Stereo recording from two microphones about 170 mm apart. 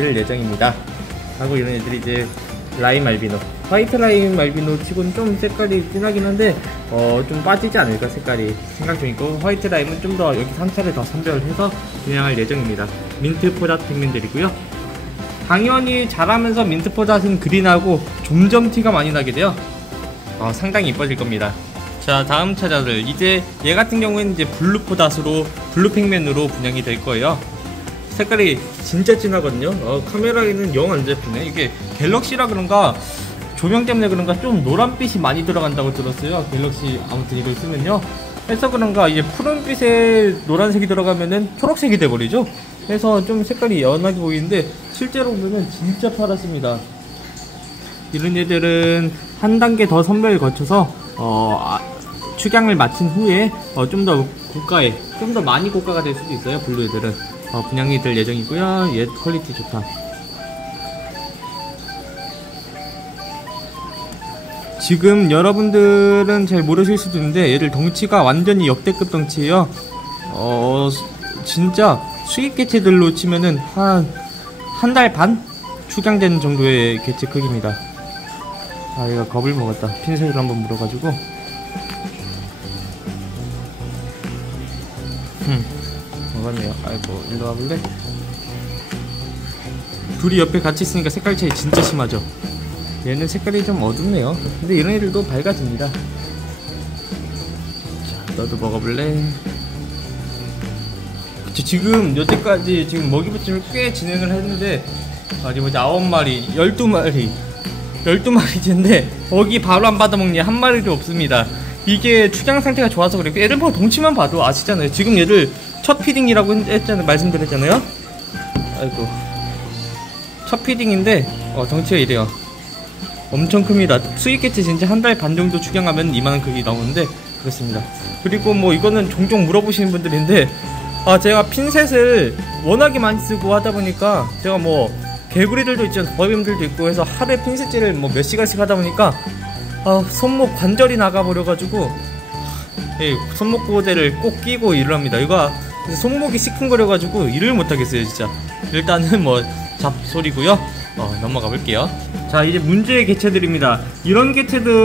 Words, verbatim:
예정입니다. 하고 이런 애들이 이제 라임 알비노, 화이트 라임 알비노 치고는 좀 색깔이 진하긴 한데 어, 좀 빠지지 않을까 색깔이 생각 중이고, 화이트 라임은 좀 더 여기 삼 차례 더 선별을 해서 분양할 예정입니다. 민트 포잣 팩맨들이고요. 당연히 자라면서 민트 포잣은 그린하고 점점티가 많이 나게 돼요. 어, 상당히 이뻐질 겁니다. 자, 다음 차자들, 이제 얘 같은 경우에는 이제 블루 포닷으로 블루 팩맨으로 분양이 될 거예요. 색깔이 진짜 진하거든요. 어, 카메라에는 영 안 잡히네. 이게 갤럭시라 그런가 조명 때문에 그런가 좀 노란빛이 많이 들어간다고 들었어요. 갤럭시 아무튼 이걸 쓰면요. 그래서 그런가 이제 푸른빛에 노란색이 들어가면은 초록색이 돼버리죠. 그래서 좀 색깔이 연하게 보이는데 실제로 보면 진짜 파랗습니다. 이런 애들은 한 단계 더 선별을 거쳐서 어, 아, 축양을 마친 후에 어, 좀 더 고가에 좀 더 많이 고가가 될 수도 있어요. 블루 애들은 어, 분양이 될 예정이고요. 얘 퀄리티 좋다. 지금 여러분들은 잘 모르실 수도 있는데 얘들 덩치가 완전히 역대급 덩치예요. 어, 진짜 수입 개체들로 치면은 한 한 달 반 축양된 정도의 개체 크기입니다. 아, 얘가 겁을 먹었다. 핀셋으로 한번 물어가지고. 흠, 먹었네요. 아이고, 일로 와볼래? 둘이 옆에 같이 있으니까 색깔 차이 진짜 심하죠? 얘는 색깔이 좀 어둡네요. 근데 이런 애들도 밝아집니다. 자, 너도 먹어볼래? 그쵸, 지금 여태까지 지금 먹이부침을 꽤 진행을 했는데 어디 보자, 아홉 마리, 열두 마리 열두 마리인데 먹이 바로 안 받아먹니 한 마리도 없습니다. 이게 축양 상태가 좋아서 그래요. 얘를 뭐 덩치만 봐도 아시잖아요. 지금 얘를 첫 피딩이라고 했잖아요. 말씀드렸잖아요. 아이고, 첫 피딩인데 어, 덩치가 이래요. 엄청 큽니다. 수입 개체 진짜 한 달 반 정도 축양하면 이만한 크기 나오는데 그렇습니다. 그리고 뭐 이거는 종종 물어보시는 분들인데 아, 제가 핀셋을 워낙에 많이 쓰고 하다 보니까 제가 뭐 개구리들도 있잖아요. 버빔들도 있고 해서 하루에 핀셋질을 뭐 몇 시간씩 하다 보니까 아, 손목 관절이 나가버려가지고 예, 손목 보호대를 꼭 끼고 일을 합니다. 이거 손목이 시큰거려가지고 일을 못하겠어요 진짜. 일단은 뭐 잡소리고요. 어, 넘어가 볼게요. 자, 이제 문제의 개체들입니다. 이런 개체들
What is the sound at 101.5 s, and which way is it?
Speech, centre (ahead or behind).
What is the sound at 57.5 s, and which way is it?
Speech, 5° right (ahead or behind).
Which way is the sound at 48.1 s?
5° left (ahead or behind).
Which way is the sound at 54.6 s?
30° left (ahead or behind).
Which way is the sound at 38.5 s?
5° left (ahead or behind).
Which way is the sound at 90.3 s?
Centre (ahead or behind).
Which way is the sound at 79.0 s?
5° right (ahead or behind).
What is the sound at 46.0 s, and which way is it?
Speech, 30° left (ahead or behind).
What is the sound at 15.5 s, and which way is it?
A man's voice, 10° left (ahead or behind).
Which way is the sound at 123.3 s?
5° left (ahead or behind).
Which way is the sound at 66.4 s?
5° right (ahead or behind).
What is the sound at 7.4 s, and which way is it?
A man's voice, 15° left (ahead or behind).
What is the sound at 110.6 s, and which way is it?
Speech, 5° left (ahead or behind).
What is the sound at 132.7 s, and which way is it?
Speech, 5° left (ahead or behind).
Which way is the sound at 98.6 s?
5° left (ahead or behind).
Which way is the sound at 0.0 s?
20° left (ahead or behind).